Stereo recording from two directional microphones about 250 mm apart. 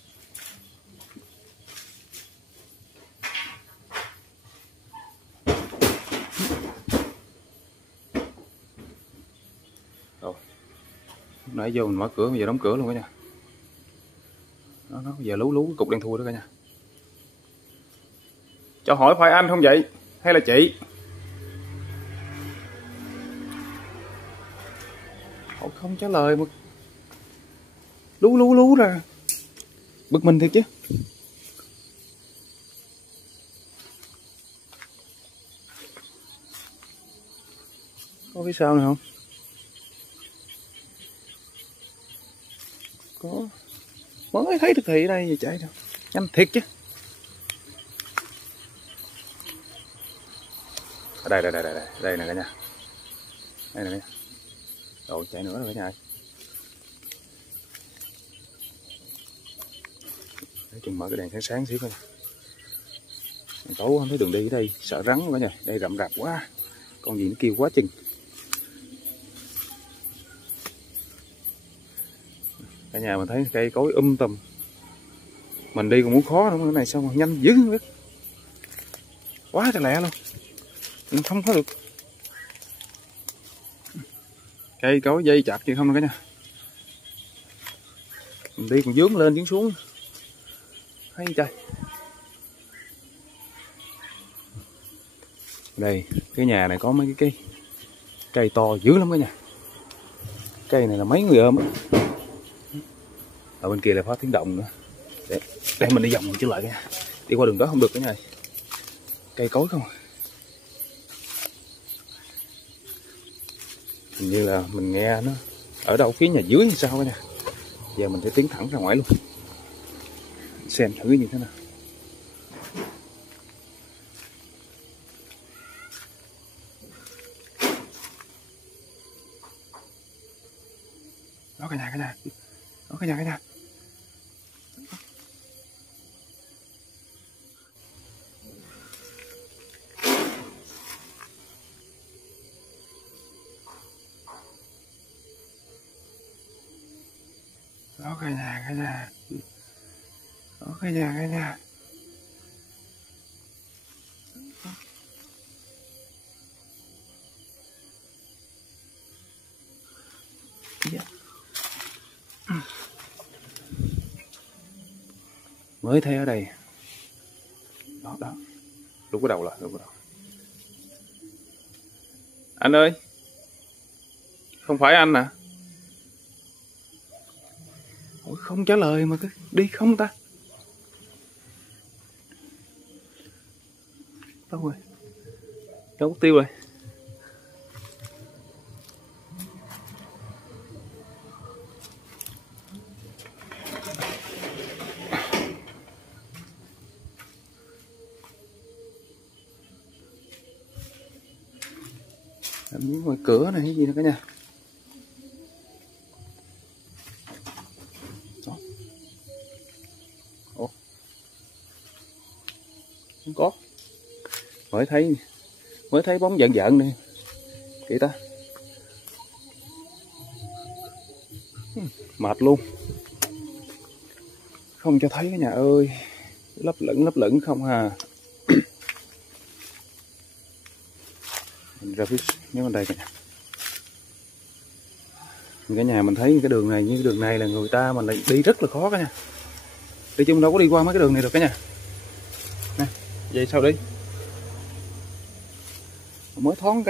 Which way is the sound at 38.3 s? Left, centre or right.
Centre.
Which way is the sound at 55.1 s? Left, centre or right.
Centre.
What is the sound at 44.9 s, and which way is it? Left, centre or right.
Speech, centre.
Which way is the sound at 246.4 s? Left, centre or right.
Centre.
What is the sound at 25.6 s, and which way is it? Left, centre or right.
Speech, centre.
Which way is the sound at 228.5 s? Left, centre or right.
Centre.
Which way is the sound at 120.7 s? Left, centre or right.
Centre.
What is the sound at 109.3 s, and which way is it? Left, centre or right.
Speech, centre.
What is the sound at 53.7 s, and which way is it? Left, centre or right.
Cricket, centre.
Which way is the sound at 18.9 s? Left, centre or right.
Centre.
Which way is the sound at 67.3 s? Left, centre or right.
Centre.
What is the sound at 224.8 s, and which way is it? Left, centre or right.
Speech, centre.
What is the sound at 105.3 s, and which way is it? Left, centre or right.
Speech, centre.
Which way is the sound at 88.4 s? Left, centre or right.
Centre.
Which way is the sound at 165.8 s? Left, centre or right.
Centre.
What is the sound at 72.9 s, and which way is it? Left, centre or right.
Speech, centre.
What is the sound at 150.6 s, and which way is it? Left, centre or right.
Speech, centre.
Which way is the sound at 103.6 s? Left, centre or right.
Centre.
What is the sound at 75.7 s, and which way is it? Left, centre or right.
Speech, centre.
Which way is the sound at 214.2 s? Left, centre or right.
Centre.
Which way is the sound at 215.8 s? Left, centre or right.
Centre.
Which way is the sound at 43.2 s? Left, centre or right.
Left.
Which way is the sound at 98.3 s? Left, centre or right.
Centre.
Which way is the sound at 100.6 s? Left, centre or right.
Left.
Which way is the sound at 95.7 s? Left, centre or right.
Left.